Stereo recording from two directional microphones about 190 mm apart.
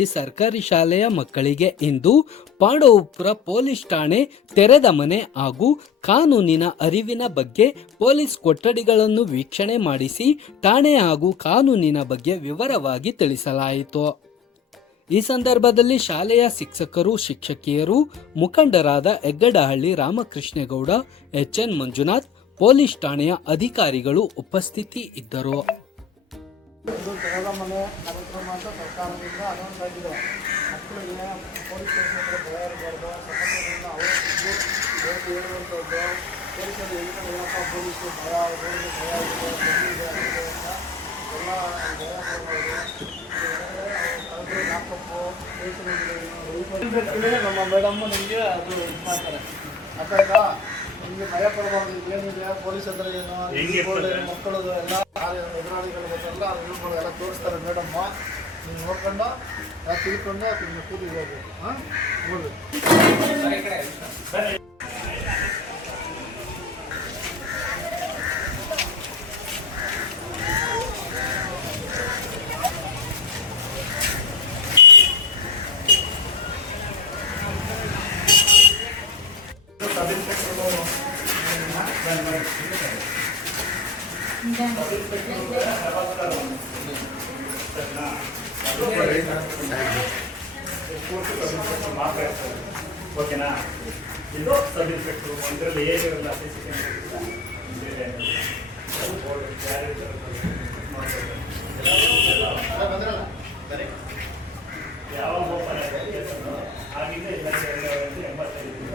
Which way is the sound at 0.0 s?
35° left (ahead or behind).